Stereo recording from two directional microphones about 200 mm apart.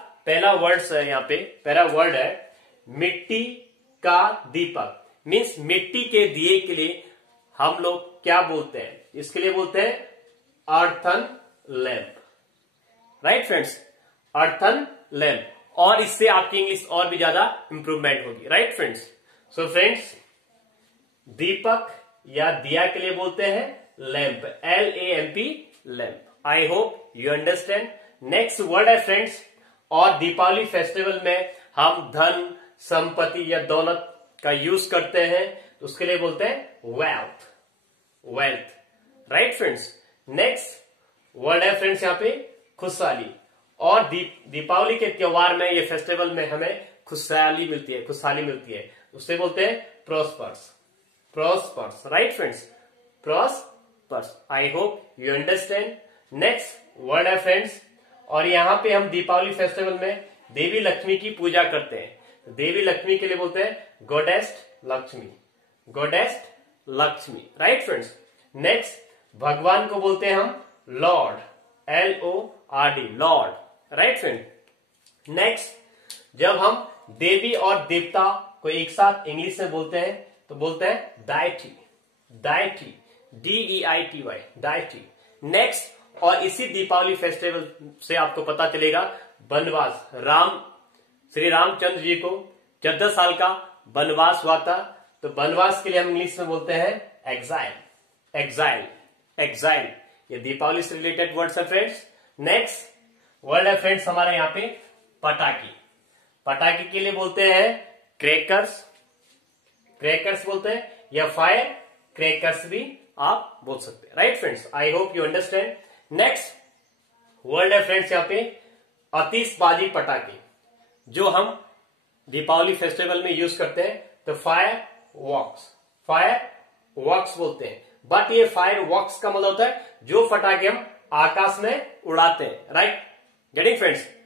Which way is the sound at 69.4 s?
Centre (ahead or behind).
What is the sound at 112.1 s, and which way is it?
Speech, 10° left (ahead or behind).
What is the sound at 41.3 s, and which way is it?
Speech, 15° left (ahead or behind).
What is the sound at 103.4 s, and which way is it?
Speech, centre (ahead or behind).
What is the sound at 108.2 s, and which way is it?
Speech, 5° left (ahead or behind).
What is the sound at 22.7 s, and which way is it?
Speech, centre (ahead or behind).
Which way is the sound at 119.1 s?
10° left (ahead or behind).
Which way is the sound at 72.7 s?
10° left (ahead or behind).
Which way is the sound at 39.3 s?
10° left (ahead or behind).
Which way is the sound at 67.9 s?
10° left (ahead or behind).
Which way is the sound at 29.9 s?
Centre (ahead or behind).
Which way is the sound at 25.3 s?
15° left (ahead or behind).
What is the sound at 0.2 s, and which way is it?
Speech, 10° right (ahead or behind).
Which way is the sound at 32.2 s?
15° left (ahead or behind).